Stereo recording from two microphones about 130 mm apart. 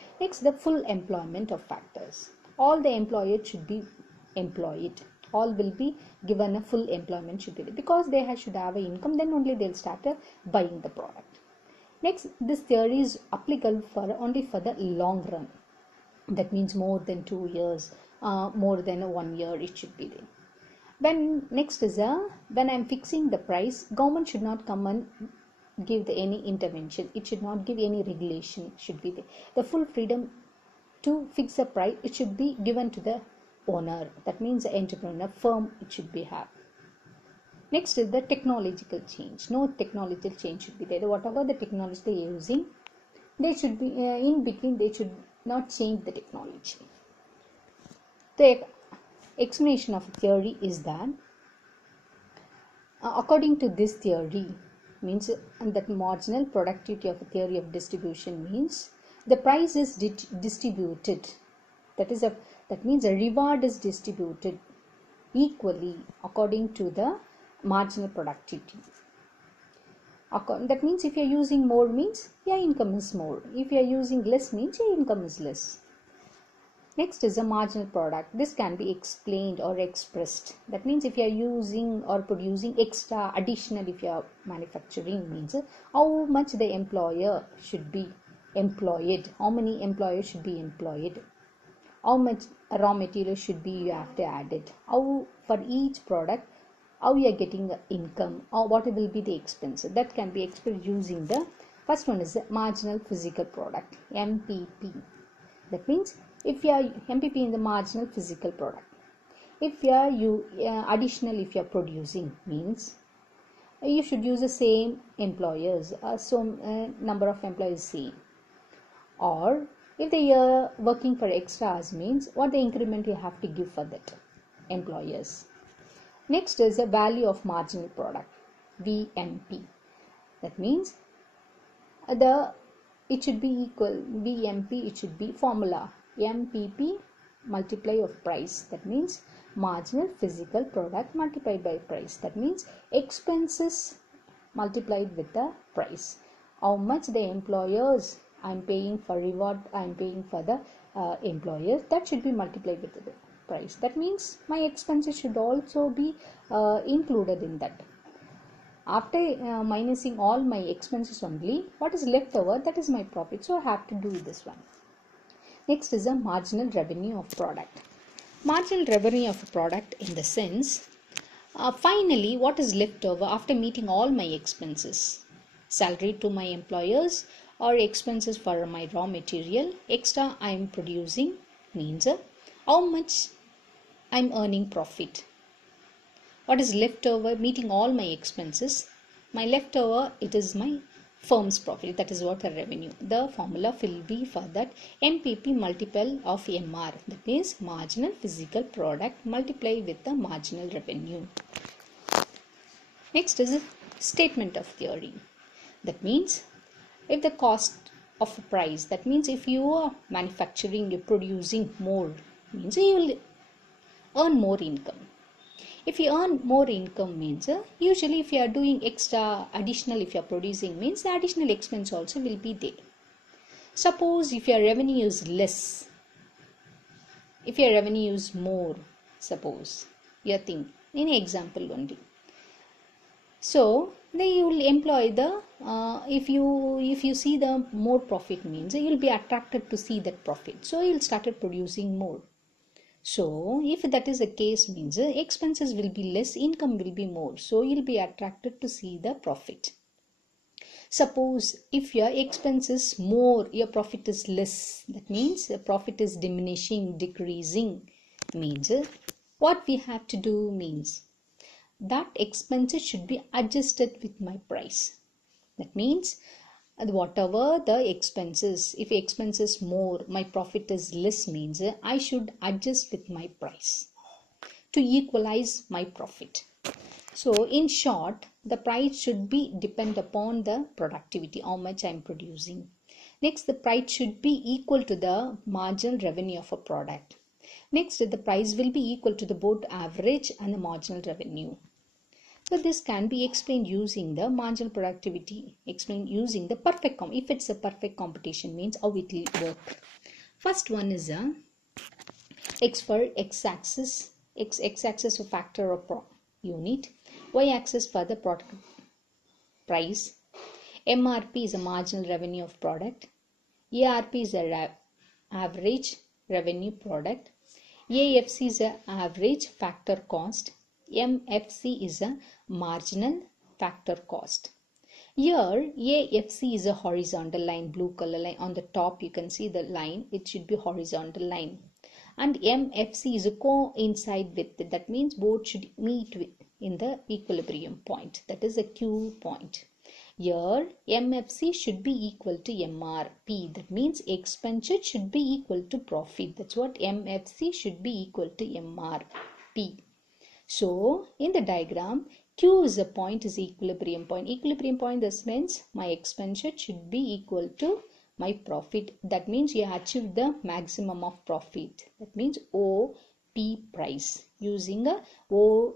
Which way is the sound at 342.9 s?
40° left (ahead or behind).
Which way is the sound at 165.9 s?
20° left (ahead or behind).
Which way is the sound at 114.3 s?
20° left (ahead or behind).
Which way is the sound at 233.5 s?
30° left (ahead or behind).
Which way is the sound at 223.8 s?
30° left (ahead or behind).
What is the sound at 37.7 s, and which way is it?
A woman's voice, 15° left (ahead or behind).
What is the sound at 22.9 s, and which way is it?
A woman's voice, 15° left (ahead or behind).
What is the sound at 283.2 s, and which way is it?
A woman's voice, 35° left (ahead or behind).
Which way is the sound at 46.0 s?
25° left (ahead or behind).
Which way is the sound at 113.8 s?
20° left (ahead or behind).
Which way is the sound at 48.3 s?
15° left (ahead or behind).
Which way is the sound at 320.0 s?
35° left (ahead or behind).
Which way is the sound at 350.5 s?
35° left (ahead or behind).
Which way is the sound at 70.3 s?
15° left (ahead or behind).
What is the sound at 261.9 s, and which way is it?
A woman's voice, 35° left (ahead or behind).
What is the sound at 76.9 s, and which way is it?
A woman's voice, 10° left (ahead or behind).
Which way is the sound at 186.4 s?
25° left (ahead or behind).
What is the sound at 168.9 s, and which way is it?
Speech, 15° left (ahead or behind).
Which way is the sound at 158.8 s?
25° left (ahead or behind).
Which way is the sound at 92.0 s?
15° left (ahead or behind).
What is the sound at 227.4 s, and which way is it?
A woman's voice, 35° left (ahead or behind).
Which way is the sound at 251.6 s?
35° left (ahead or behind).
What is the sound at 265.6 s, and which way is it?
A woman's voice, 30° left (ahead or behind).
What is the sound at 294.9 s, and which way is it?
A woman's voice, 30° left (ahead or behind).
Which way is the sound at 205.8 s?
30° left (ahead or behind).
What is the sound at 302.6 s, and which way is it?
A woman's voice, 30° left (ahead or behind).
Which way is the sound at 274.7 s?
30° left (ahead or behind).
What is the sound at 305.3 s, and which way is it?
A woman's voice, 40° left (ahead or behind).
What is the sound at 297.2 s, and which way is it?
A woman's voice, 35° left (ahead or behind).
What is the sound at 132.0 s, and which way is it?
A woman's voice, 20° left (ahead or behind).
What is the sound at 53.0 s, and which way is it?
Speech, 10° left (ahead or behind).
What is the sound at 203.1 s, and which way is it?
A woman's voice, 30° left (ahead or behind).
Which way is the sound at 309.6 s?
35° left (ahead or behind).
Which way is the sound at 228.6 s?
30° left (ahead or behind).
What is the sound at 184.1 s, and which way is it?
A woman's voice, 25° left (ahead or behind).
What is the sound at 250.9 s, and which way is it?
A woman's voice, 35° left (ahead or behind).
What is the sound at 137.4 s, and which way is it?
A woman's voice, 20° left (ahead or behind).